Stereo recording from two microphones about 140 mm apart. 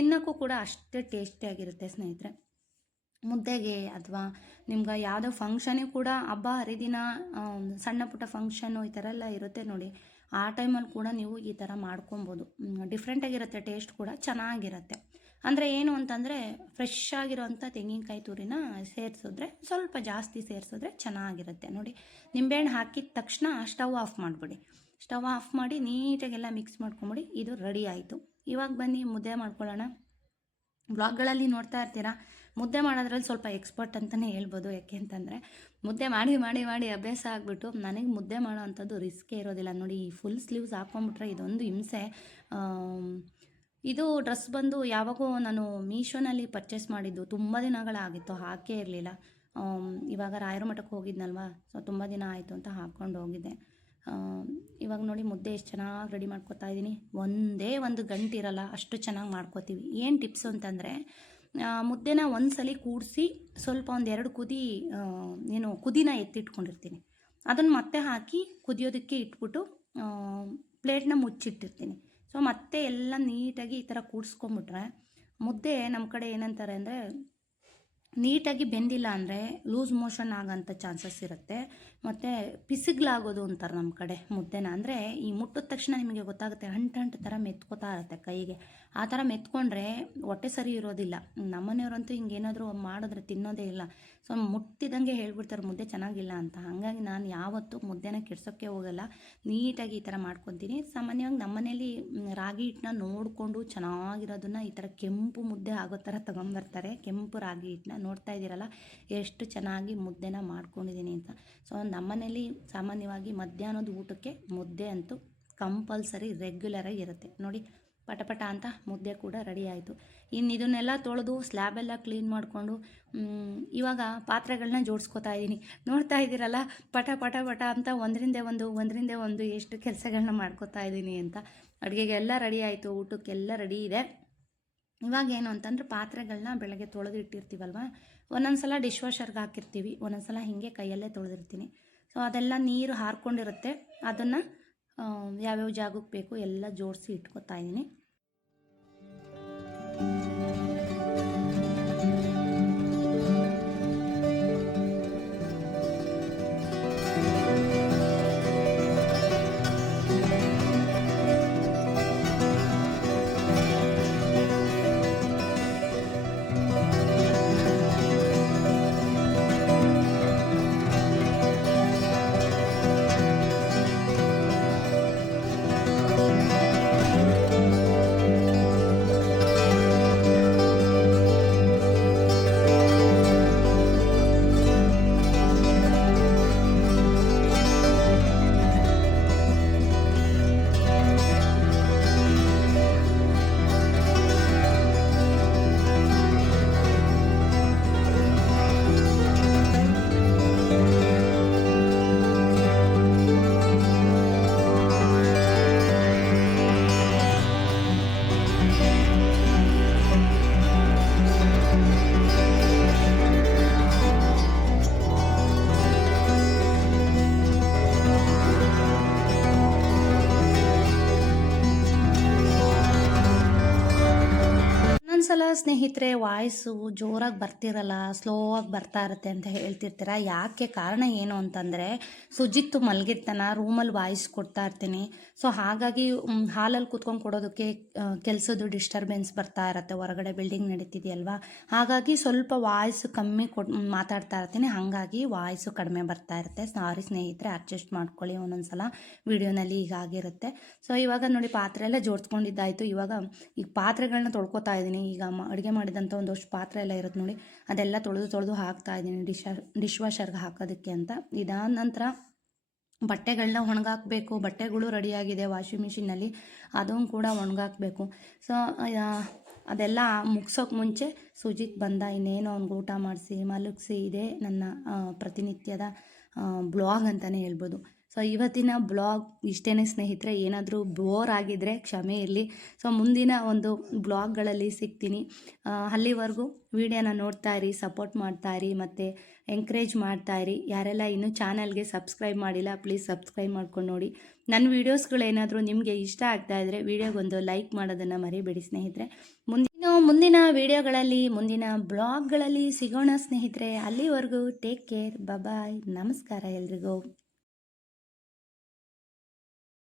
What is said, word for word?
ತಿನ್ನೋಕ್ಕೂ ಕೂಡ ಅಷ್ಟೇ ಟೇಸ್ಟಿಯಾಗಿರುತ್ತೆ ಸ್ನೇಹಿತರೆ. ಮುದ್ದೆಗೆ ಅಥವಾ ನಿಮ್ಗೆ ಯಾವುದೋ ಫಂಕ್ಷನಿಗೆ ಕೂಡ ಹಬ್ಬ ಹರಿದಿನ ಸಣ್ಣ ಪುಟ್ಟ ಫಂಕ್ಷನು ಈ ಥರ ಎಲ್ಲ ಇರುತ್ತೆ ನೋಡಿ, ಆ ಟೈಮಲ್ಲಿ ಕೂಡ ನೀವು ಈ ಥರ ಮಾಡ್ಕೊಬೋದು. ಡಿಫ್ರೆಂಟಾಗಿರುತ್ತೆ, ಟೇಸ್ಟ್ ಕೂಡ ಚೆನ್ನಾಗಿರುತ್ತೆ. ಅಂದರೆ ಏನು ಅಂತಂದರೆ ಫ್ರೆಶ್ ಆಗಿರೋವಂಥ ತೆಂಗಿನಕಾಯಿ ತುರಿನ ಸೇರಿಸಿದ್ರೆ ಸ್ವಲ್ಪ ಜಾಸ್ತಿ ಸೇರಿಸಿದ್ರೆ ಚೆನ್ನಾಗಿರುತ್ತೆ ನೋಡಿ. ನಿಂಬೆಹಣ್ಣು ಹಾಕಿದ ತಕ್ಷಣ ಸ್ಟವ್ ಆಫ್ ಮಾಡಿಬಿಡಿ. ಸ್ಟವ್ ಆಫ್ ಮಾಡಿ ನೀಟಾಗೆಲ್ಲ ಮಿಕ್ಸ್ ಮಾಡ್ಕೊಂಬಿಡಿ. ಇದು ರೆಡಿ ಆಯಿತು. ಇವಾಗ ಬನ್ನಿ ಮುದ್ದೆ ಮಾಡ್ಕೊಳ್ಳೋಣ. ಬ್ಲಾಗ್ಗಳಲ್ಲಿ ನೋಡ್ತಾ ಇರ್ತೀರಾ, ಮುದ್ದೆ ಮಾಡೋದ್ರಲ್ಲಿ ಸ್ವಲ್ಪ ಎಕ್ಸ್ಪರ್ಟ್ ಅಂತಲೇ ಹೇಳ್ಬೋದು. ಯಾಕೆ ಅಂತಂದರೆ ಮುದ್ದೆ ಮಾಡಿ ಮಾಡಿ ಮಾಡಿ ಅಭ್ಯಾಸ ಆಗಿಬಿಟ್ಟು ನನಗೆ ಮುದ್ದೆ ಮಾಡೋ ಅಂಥದ್ದು ರಿಸ್ಕೇ ಇರೋದಿಲ್ಲ ನೋಡಿ. ಈ ಫುಲ್ ಸ್ಲೀವ್ಸ್ ಹಾಕ್ಕೊಂಬಿಟ್ರೆ ಇದೊಂದು ಹಿಂಸೆ. ಇದು ಡ್ರೆಸ್ ಬಂದು ಯಾವಾಗೋ ನಾನು ಮೀಶೋನಲ್ಲಿ ಪರ್ಚೇಸ್ ಮಾಡಿದ್ದು, ತುಂಬ ದಿನಗಳಾಗಿತ್ತು, ಹಾಕೇ ಇರಲಿಲ್ಲ. ಇವಾಗ ರಾಯರ ಮಠಕ್ಕೆ ಹೋಗಿದ್ನಲ್ವ, ಸೊ ತುಂಬ ದಿನ ಆಯಿತು ಅಂತ ಹಾಕ್ಕೊಂಡು ಹೋಗಿದ್ದೆ. ಇವಾಗ ನೋಡಿ ಮುದ್ದೆ ಎಷ್ಟು ಚೆನ್ನಾಗಿ ರೆಡಿ ಮಾಡ್ಕೊತಾ ಇದ್ದೀನಿ. ಒಂದೇ ಒಂದು ಗಂಟೆ ಇರಲ್ಲ, ಅಷ್ಟು ಚೆನ್ನಾಗಿ ಮಾಡ್ಕೋತೀವಿ. ಏನು ಟಿಪ್ಸು ಅಂತಂದರೆ ಮುದ್ದೆನ ಒಂದು ಸಲ ಕೂಡಿಸಿ ಸ್ವಲ್ಪ ಒಂದು ಎರಡು ಕುದಿ ಏನು ಕುದಿನ ಎತ್ತಿಟ್ಕೊಂಡಿರ್ತೀನಿ. ಅದನ್ನು ಮತ್ತೆ ಹಾಕಿ ಕುದಿಯೋದಕ್ಕೆ ಇಟ್ಬಿಟ್ಟು ಪ್ಲೇಟ್ನ ಮುಚ್ಚಿಟ್ಟಿರ್ತೀನಿ. ಸೊ ಮತ್ತೆ ಎಲ್ಲ ನೀಟಾಗಿ ಈ ಥರ ಕೂಡಿಸ್ಕೊಂಬಿಟ್ರೆ ಮುದ್ದೆ ನಮ್ಮ ಕಡೆ ಏನಂತಾರೆ ಅಂದರೆ ನೀಟಾಗಿ ಬೆಂದಿಲ್ಲ ಅಂದರೆ ಲೂಸ್ ಮೋಷನ್ ಆಗೋಂಥ ಚಾನ್ಸಸ್ ಇರುತ್ತೆ. ಮತ್ತು ಪಿಸಿಗ್ಲಾಗೋದು ಅಂತಾರೆ ನಮ್ಮ ಕಡೆ ಮುದ್ದೆನ. ಅಂದರೆ ಈ ಮುಟ್ಟಿದ ತಕ್ಷಣ ನಿಮಗೆ ಗೊತ್ತಾಗುತ್ತೆ, ಅಂಟು ಅಂಟು ಥರ ಮೆತ್ಕೋತಾ ಇರುತ್ತೆ ಕೈಗೆ. ಆ ಥರ ಮೆತ್ಕೊಂಡ್ರೆ ಹೊಟ್ಟೆ ಸರಿ ಇರೋದಿಲ್ಲ. ನಮ್ಮನೆಯವರಂತೂ ಹಿಂಗೇನಾದರೂ ಮಾಡಿದ್ರೆ ತಿನ್ನೋದೇ ಇಲ್ಲ. ಸೊ ಮುಟ್ಟಿದಂಗೆ ಹೇಳ್ಬಿಡ್ತಾರೆ ಮುದ್ದೆ ಚೆನ್ನಾಗಿಲ್ಲ ಅಂತ. ಹಾಗಾಗಿ ನಾನು ಯಾವತ್ತೂ ಮುದ್ದೆನ ಕೆಡ್ಸೋಕ್ಕೆ ಹೋಗಲ್ಲ, ನೀಟಾಗಿ ಈ ಥರ ಮಾಡ್ಕೊತೀನಿ. ಸಾಮಾನ್ಯವಾಗಿ ನಮ್ಮನೇಲಿ ರಾಗಿ ಹಿಟ್ಟನ್ನ ನೋಡಿಕೊಂಡು ಚೆನ್ನಾಗಿರೋದನ್ನ ಈ ಥರ ಕೆಂಪು ಮುದ್ದೆ ಆಗೋ ಥರ ತೊಗೊಂಬರ್ತಾರೆ. ಕೆಂಪು ರಾಗಿ ಹಿಟ್ಟನ್ನ ನೋಡ್ತಾ ಇದ್ದೀರಲ್ಲ ಎಷ್ಟು ಚೆನ್ನಾಗಿ ಮುದ್ದೆನ ಮಾಡ್ಕೊಂಡಿದ್ದೀನಿ ಅಂತ. ಸೊ ನಮ್ಮನೇಲಿ ಸಾಮಾನ್ಯವಾಗಿ ಮಧ್ಯಾಹ್ನದ ಊಟಕ್ಕೆ ಮುದ್ದೆ ಅಂತೂ ಕಂಪಲ್ಸರಿ ರೆಗ್ಯುಲರಾಗಿ ಇರುತ್ತೆ ನೋಡಿ. ಪಟಪಟ ಅಂತ ಮುದ್ದೆ ಕೂಡ ರೆಡಿ ಆಯಿತು. ಇನ್ನು ಇದನ್ನೆಲ್ಲ ತೊಳೆದು ಸ್ಲ್ಯಾಬೆಲ್ಲ ಕ್ಲೀನ್ ಮಾಡಿಕೊಂಡು ಇವಾಗ ಪಾತ್ರೆಗಳನ್ನ ಜೋಡಿಸ್ಕೊತಾ ಇದ್ದೀನಿ. ನೋಡ್ತಾ ಇದ್ದೀರಲ್ಲ ಪಟ ಪಟ ಪಟ ಅಂತ ಒಂದರಿಂದ ಒಂದು ಒಂದರಿಂದ ಒಂದು ಎಷ್ಟು ಕೆಲಸಗಳನ್ನ ಮಾಡ್ಕೊತಾ ಇದ್ದೀನಿ ಅಂತ. ಅಡುಗೆಗೆಲ್ಲ ರೆಡಿ ಆಯಿತು, ಊಟಕ್ಕೆಲ್ಲ ರೆಡಿ ಇದೆ. ಇವಾಗ ಏನು ಅಂತಂದ್ರೆ ಪಾತ್ರೆಗಳನ್ನ ಬೆಳಗ್ಗೆ ತೊಳೆದು ಇಟ್ಟಿರ್ತೀವಲ್ವ, ಒಂದೊಂದು ಸಲ ಡಿಶ್ ವಾಷರ್ಗೆ ಹಾಕಿರ್ತೀವಿ, ಒಂದೊಂದು ಸಲ ಹೀಗೆ ಕೈಯಲ್ಲೇ ತೊಳೆದಿರ್ತೀನಿ. ಸೊ ಅದೆಲ್ಲ ನೀರು ಹಾರ್ಕೊಂಡಿರುತ್ತೆ, ಅದನ್ನು ಯಾವ್ಯಾವ ಜಾಗಕ್ಕೆ ಬೇಕು ಎಲ್ಲ ಜೋಡಿಸಿ ಇಟ್ಕೊತಾ ಇದ್ದೀನಿ. ಸಲ ಸ್ನೇಹಿತರೆ ವಾಯ್ಸು ಜೋರಾಗಿ ಬರ್ತಿರಲ್ಲ, ಸ್ಲೋ ಆಗಿ ಬರ್ತಾ ಇರುತ್ತೆ ಅಂತ ಹೇಳ್ತಿರ್ತೀರ. ಯಾಕೆ ಕಾರಣ ಏನು ಅಂತಂದರೆ, ಸುಜಿತ್ತು ಮಲಗಿರ್ತಾನ, ರೂಮಲ್ಲಿ ವಾಯ್ಸ್ ಕೊಡ್ತಾ ಇರ್ತೀನಿ. ಸೊ ಹಾಗಾಗಿ ಹಾಲಲ್ಲಿ ಕೂತ್ಕೊಂಡು ಕೊಡೋದಕ್ಕೆ ಕೆಲಸದ್ದು ಡಿಸ್ಟರ್ಬೆನ್ಸ್ ಬರ್ತಾ ಇರುತ್ತೆ, ಹೊರಗಡೆ ಬಿಲ್ಡಿಂಗ್ ನಡೀತಿದೆಯಲ್ವಾ. ಹಾಗಾಗಿ ಸ್ವಲ್ಪ ವಾಯ್ಸ್ ಕಮ್ಮಿ ಕೊಡ್ ಮಾತಾಡ್ತಾ ಇರ್ತೀನಿ, ಹಾಗಾಗಿ ವಾಯ್ಸು ಕಡಿಮೆ ಬರ್ತಾ ಇರುತ್ತೆ. ಸಾರಿ ಸ್ನೇಹಿತರೆ, ಅಡ್ಜಸ್ಟ್ ಮಾಡ್ಕೊಳ್ಳಿ. ಒಂದೊಂದ್ಸಲ ವಿಡಿಯೋನಲ್ಲಿ ಹೀಗಾಗಿರುತ್ತೆ. ಸೊ ಇವಾಗ ನೋಡಿ ಪಾತ್ರೆ ಎಲ್ಲ ಜೋಡಿಸ್ಕೊಂಡಿದ್ದಾಯಿತು. ಇವಾಗ ಈಗ ಪಾತ್ರೆಗಳನ್ನ ತೊಳ್ಕೊತಾ ಇದ್ದೀನಿ. ಈಗ ಅಡುಗೆ ಮಾಡಿದಂಥ ಒಂದಷ್ಟು ಪಾತ್ರೆ ಎಲ್ಲ ಇರುತ್ತೆ ನೋಡಿ, ಅದೆಲ್ಲ ತೊಳೆದು ತೊಳೆದು ಹಾಕ್ತಾ ಇದ್ದೀನಿ ಡಿಶ್ ಡಿಶ್ ವಾಷರ್ಗೆ ಹಾಕೋದಕ್ಕೆ ಅಂತ. ಇದಾದ ನಂತರ ಬಟ್ಟೆಗಳನ್ನ ಒಣಗಾಕಬೇಕು. ಬಟ್ಟೆಗಳು ರೆಡಿಯಾಗಿದೆ ವಾಷಿಂಗ್ ಮಿಷಿನಲ್ಲಿ, ಅದನ್ನು ಕೂಡ ಒಣಗಾಕಬೇಕು. ಸೊ ಅದೆಲ್ಲ ಮುಗಿಸೋಕೆ ಮುಂಚೆ ಸುಜಿತ್ ಬಂದ, ಇನ್ನೇನು ಅವ್ನಿಗೆ ಊಟ ಮಾಡಿಸಿ ಮಲಗಿಸಿ, ಇದೇ ನನ್ನ ಪ್ರತಿನಿತ್ಯದ ಬ್ಲಾಗ್ ಅಂತಲೇ ಹೇಳ್ಬೋದು. ಸೊ ಇವತ್ತಿನ ಬ್ಲಾಗ್ ಇಷ್ಟೇ ಸ್ನೇಹಿತರೆ. ಏನಾದರೂ ಬೋರ್ ಆಗಿದ್ದರೆ ಕ್ಷಮೆ ಇರಲಿ. ಸೊ ಮುಂದಿನ ಒಂದು ಬ್ಲಾಗ್ಗಳಲ್ಲಿ ಸಿಗ್ತೀನಿ. ಅಲ್ಲಿವರೆಗೂ ವಿಡಿಯೋನ ನೋಡ್ತಾ ಇರಿ, ಸಪೋರ್ಟ್ ಮಾಡ್ತಾ ಇರಿ ಮತ್ತು ಎಂಕರೇಜ್ ಮಾಡ್ತಾ ಇರಿ. ಯಾರೆಲ್ಲ ಇನ್ನೂ ಚಾನಲ್ಗೆ ಸಬ್ಸ್ಕ್ರೈಬ್ ಮಾಡಿಲ್ಲ, ಪ್ಲೀಸ್ ಸಬ್ಸ್ಕ್ರೈಬ್ ಮಾಡ್ಕೊಂಡು ನೋಡಿ. ನನ್ನ ವೀಡಿಯೋಸ್ಗಳೇನಾದರೂ ನಿಮಗೆ ಇಷ್ಟ ಆಗ್ತಾ ಇದ್ದರೆ ವಿಡಿಯೋಗೊಂದು ಲೈಕ್ ಮಾಡೋದನ್ನು ಮರಿಬೇಡಿ ಸ್ನೇಹಿತರೆ. ಮುಂದಿನ ಮುಂದಿನ ವಿಡಿಯೋಗಳಲ್ಲಿ ಮುಂದಿನ ಬ್ಲಾಗ್ಗಳಲ್ಲಿ ಸಿಗೋಣ ಸ್ನೇಹಿತರೆ. ಅಲ್ಲಿವರೆಗೂ ಟೇಕ್ ಕೇರ್, ಬಾಯ್, ನಮಸ್ಕಾರ ಎಲ್ರಿಗೂ.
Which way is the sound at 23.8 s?
10° left (ahead or behind).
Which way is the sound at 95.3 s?
10° left (ahead or behind).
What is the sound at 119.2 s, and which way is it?
A woman's voice, 10° left (ahead or behind).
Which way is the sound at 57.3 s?
Centre (ahead or behind).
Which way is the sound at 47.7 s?
10° left (ahead or behind).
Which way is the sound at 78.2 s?
15° left (ahead or behind).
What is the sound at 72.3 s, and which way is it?
A woman's voice, 10° left (ahead or behind).